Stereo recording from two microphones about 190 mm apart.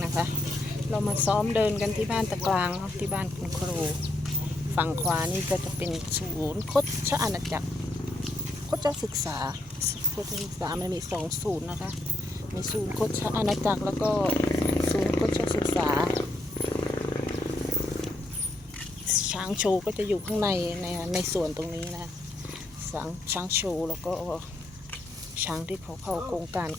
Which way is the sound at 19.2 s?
5° right (ahead or behind).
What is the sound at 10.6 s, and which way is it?
Speech, 15° right (ahead or behind).